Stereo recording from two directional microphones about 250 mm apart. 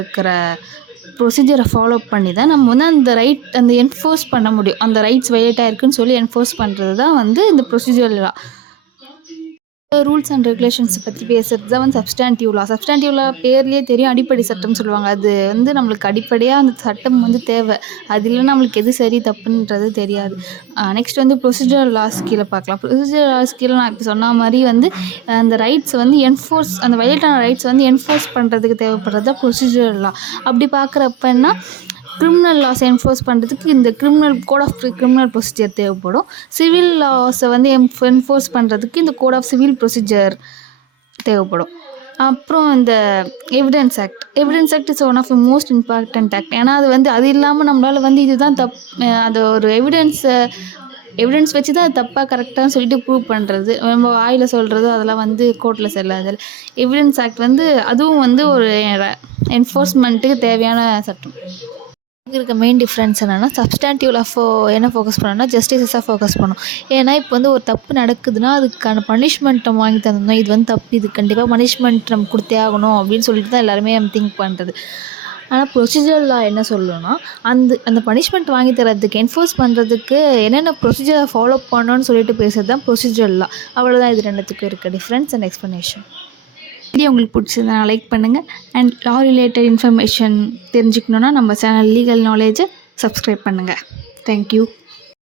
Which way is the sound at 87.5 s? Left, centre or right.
Right.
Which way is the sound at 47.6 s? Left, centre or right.
Right.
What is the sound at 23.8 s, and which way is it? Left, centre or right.
A woman's voice, right.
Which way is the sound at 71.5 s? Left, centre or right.
Right.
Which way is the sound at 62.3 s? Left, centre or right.
Right.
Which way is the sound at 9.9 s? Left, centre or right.
Right.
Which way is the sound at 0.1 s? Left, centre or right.
Right.